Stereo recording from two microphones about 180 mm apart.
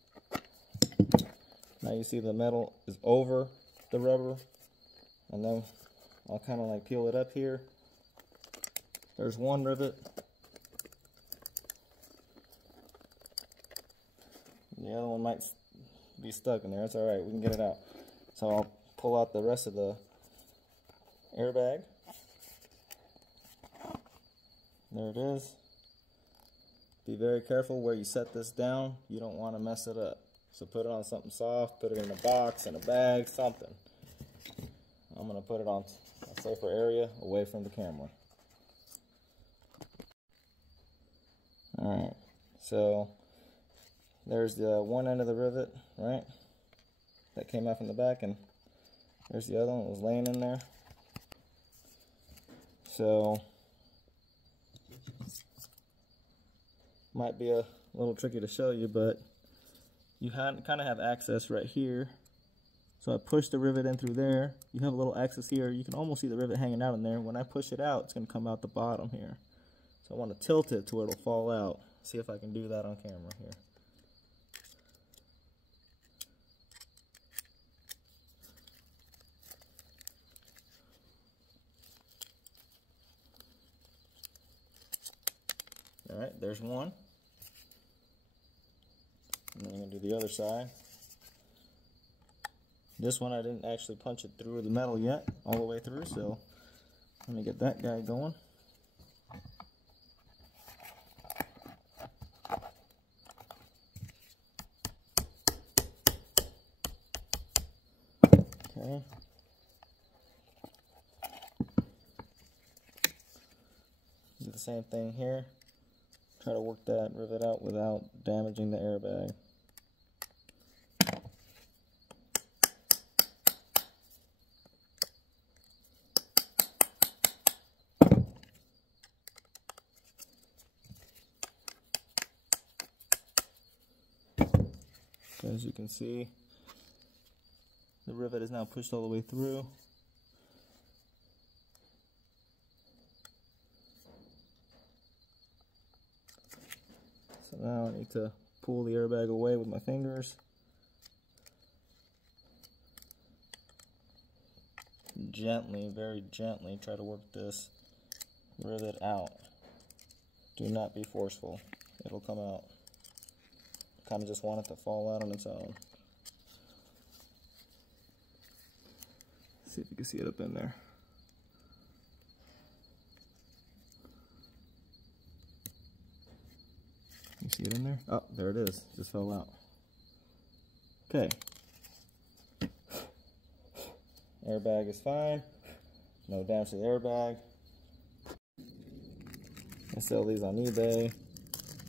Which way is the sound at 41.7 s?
Centre (ahead or behind).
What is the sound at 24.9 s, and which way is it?
Speech, 5° left (ahead or behind).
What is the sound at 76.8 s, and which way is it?
Scissors, centre (ahead or behind).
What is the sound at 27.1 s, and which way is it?
Speech, centre (ahead or behind).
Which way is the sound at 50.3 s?
5° right (ahead or behind).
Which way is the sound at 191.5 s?
5° left (ahead or behind).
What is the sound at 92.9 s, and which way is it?
Speech, centre (ahead or behind).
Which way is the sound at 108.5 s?
10° left (ahead or behind).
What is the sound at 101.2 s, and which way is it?
Horse, 15° left (ahead or behind).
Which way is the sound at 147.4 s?
10° right (ahead or behind).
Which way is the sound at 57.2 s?
Centre (ahead or behind).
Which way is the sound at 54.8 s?
25° left (ahead or behind).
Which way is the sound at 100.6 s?
15° left (ahead or behind).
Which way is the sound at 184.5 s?
5° right (ahead or behind).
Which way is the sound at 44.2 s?
Centre (ahead or behind).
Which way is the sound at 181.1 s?
10° right (ahead or behind).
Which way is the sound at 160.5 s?
5° left (ahead or behind).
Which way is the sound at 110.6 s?
15° left (ahead or behind).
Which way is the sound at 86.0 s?
10° left (ahead or behind).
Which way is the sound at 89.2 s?
5° left (ahead or behind).